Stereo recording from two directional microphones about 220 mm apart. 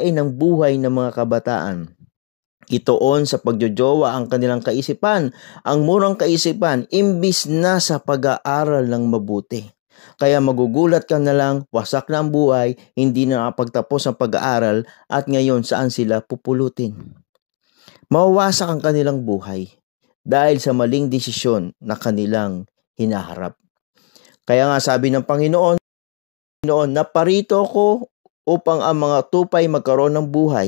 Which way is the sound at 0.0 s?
35° left (ahead or behind).